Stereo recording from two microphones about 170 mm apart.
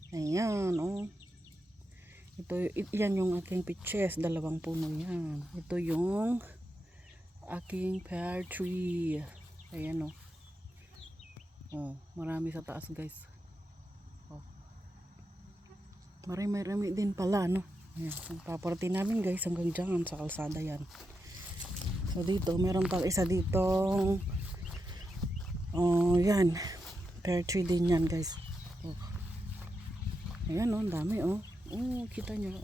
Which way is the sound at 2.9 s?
15° right (ahead or behind).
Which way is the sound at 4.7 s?
5° left (ahead or behind).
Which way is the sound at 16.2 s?
20° right (ahead or behind).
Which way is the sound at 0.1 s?
20° right (ahead or behind).